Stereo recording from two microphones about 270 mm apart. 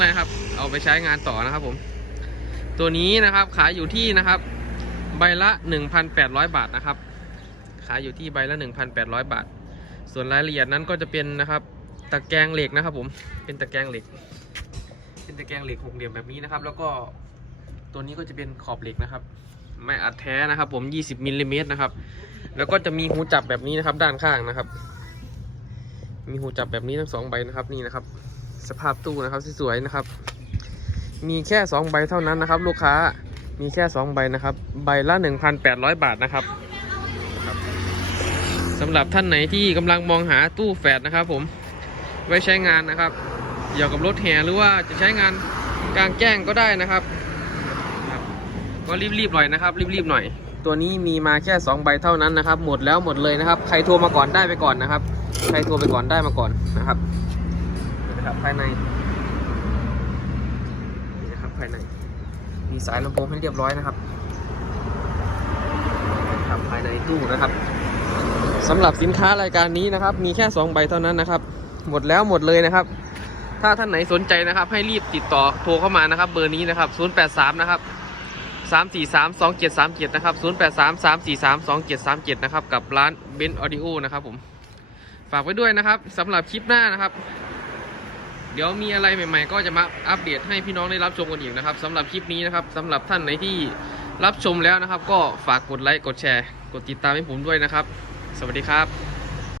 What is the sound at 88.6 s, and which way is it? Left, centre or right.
Speech, centre.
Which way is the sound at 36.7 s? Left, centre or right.
Centre.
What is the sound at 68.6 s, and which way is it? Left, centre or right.
Speech, centre.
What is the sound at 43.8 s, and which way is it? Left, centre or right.
Speech, centre.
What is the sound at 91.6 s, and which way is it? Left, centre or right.
Speech, centre.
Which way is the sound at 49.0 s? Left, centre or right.
Centre.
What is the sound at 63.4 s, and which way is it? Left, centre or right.
Speech, centre.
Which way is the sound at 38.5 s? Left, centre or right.
Centre.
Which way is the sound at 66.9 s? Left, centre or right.
Centre.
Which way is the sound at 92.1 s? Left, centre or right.
Centre.